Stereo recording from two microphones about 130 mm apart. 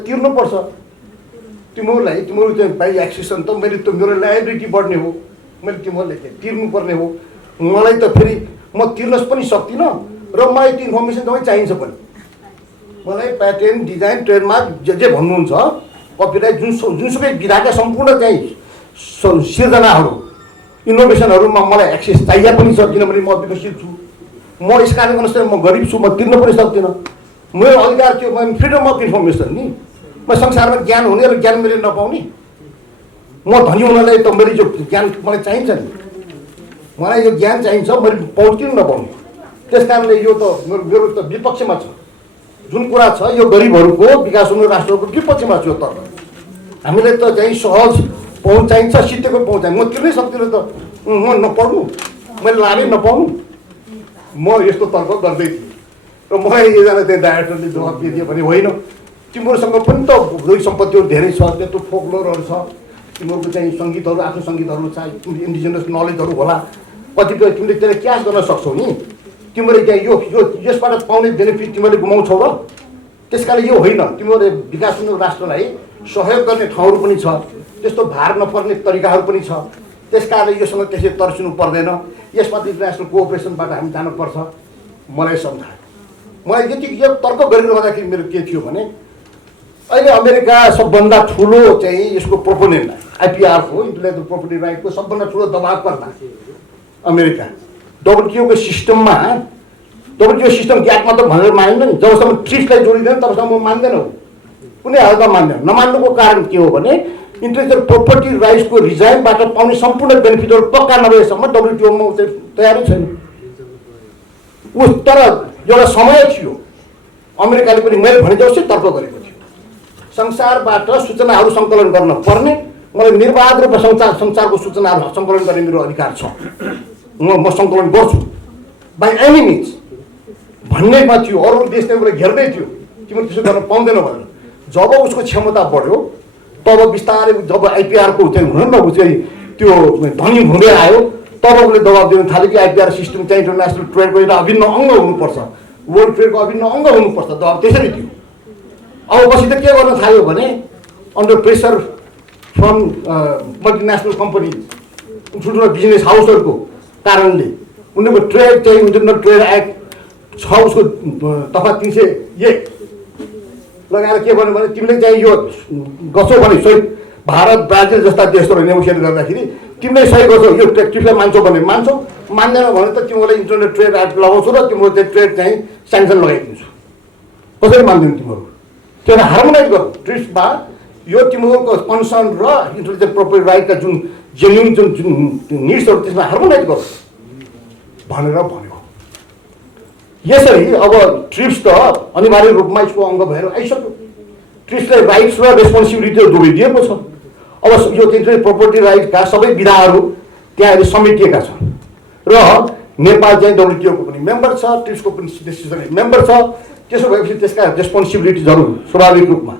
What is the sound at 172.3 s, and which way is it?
A man's voice, 40° left (ahead or behind).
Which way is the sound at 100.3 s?
45° left (ahead or behind).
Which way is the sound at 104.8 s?
50° left (ahead or behind).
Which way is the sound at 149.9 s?
40° left (ahead or behind).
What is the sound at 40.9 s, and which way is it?
A man's voice, 40° left (ahead or behind).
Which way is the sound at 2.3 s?
40° left (ahead or behind).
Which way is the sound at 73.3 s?
40° left (ahead or behind).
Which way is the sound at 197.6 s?
50° left (ahead or behind).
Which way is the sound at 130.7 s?
45° left (ahead or behind).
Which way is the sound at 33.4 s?
45° left (ahead or behind).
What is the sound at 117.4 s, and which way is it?
A man's voice, 45° left (ahead or behind).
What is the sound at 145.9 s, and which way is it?
A man's voice, 45° left (ahead or behind).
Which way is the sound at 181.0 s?
45° left (ahead or behind).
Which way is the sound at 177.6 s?
50° left (ahead or behind).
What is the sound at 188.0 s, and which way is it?
A man's voice, 45° left (ahead or behind).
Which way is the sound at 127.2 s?
45° left (ahead or behind).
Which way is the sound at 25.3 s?
45° left (ahead or behind).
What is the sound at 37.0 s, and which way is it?
A man's voice, 40° left (ahead or behind).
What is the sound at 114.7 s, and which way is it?
A man's voice, 50° left (ahead or behind).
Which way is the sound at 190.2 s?
45° left (ahead or behind).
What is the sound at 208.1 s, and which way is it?
A man's voice, 45° left (ahead or behind).